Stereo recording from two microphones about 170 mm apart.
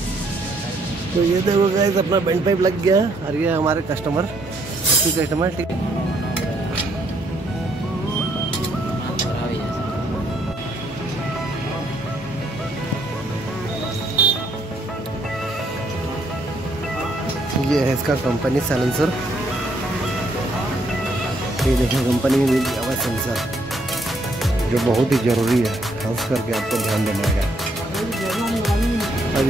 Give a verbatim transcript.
तो ये देखो गाइस अपना बेंड पाइप लग गया और ये हमारे कस्टमर कस्टमर ठीक है। ये है इसका कंपनी साइलेंसर, ये देखो कंपनी में मिल गया सेंसर जो बहुत ही ज़रूरी है, खास करके आपको ध्यान देना है।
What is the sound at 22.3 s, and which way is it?
Speech, centre (ahead or behind).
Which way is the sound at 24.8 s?
Centre (ahead or behind).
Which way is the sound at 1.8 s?
20° right (ahead or behind).